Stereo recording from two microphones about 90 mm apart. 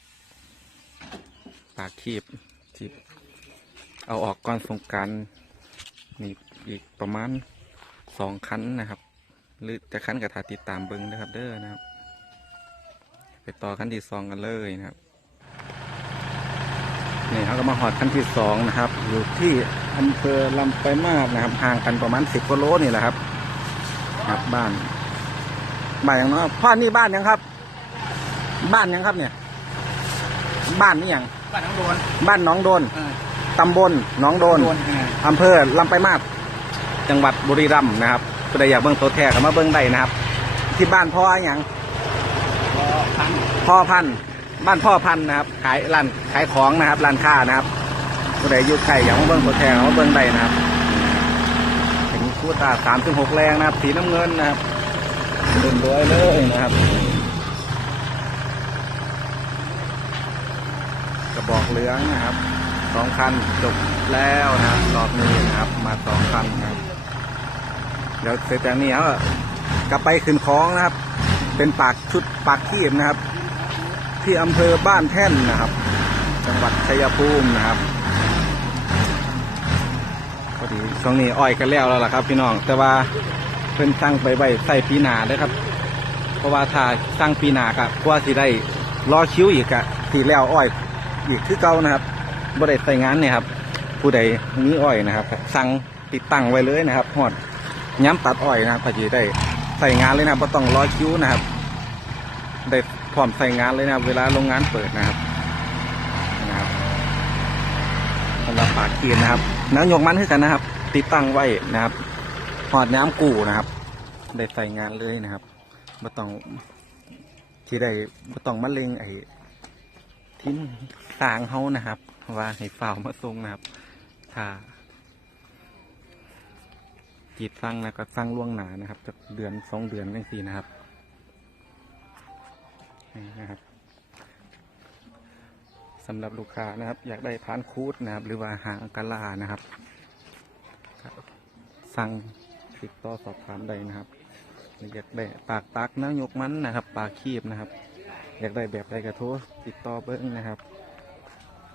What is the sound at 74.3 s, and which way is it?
Speech, 35° right (ahead or behind).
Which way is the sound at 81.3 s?
Centre (ahead or behind).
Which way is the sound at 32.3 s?
35° right (ahead or behind).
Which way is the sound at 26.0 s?
35° right (ahead or behind).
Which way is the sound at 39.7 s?
Centre (ahead or behind).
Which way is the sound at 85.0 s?
5° left (ahead or behind).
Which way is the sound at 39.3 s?
15° left (ahead or behind).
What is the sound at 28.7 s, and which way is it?
Speech, 50° right (ahead or behind).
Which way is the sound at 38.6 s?
15° right (ahead or behind).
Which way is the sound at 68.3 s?
20° right (ahead or behind).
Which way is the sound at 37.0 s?
Centre (ahead or behind).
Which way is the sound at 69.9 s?
35° right (ahead or behind).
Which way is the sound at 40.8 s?
35° right (ahead or behind).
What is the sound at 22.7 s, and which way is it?
Speech, 25° right (ahead or behind).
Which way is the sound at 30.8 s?
40° right (ahead or behind).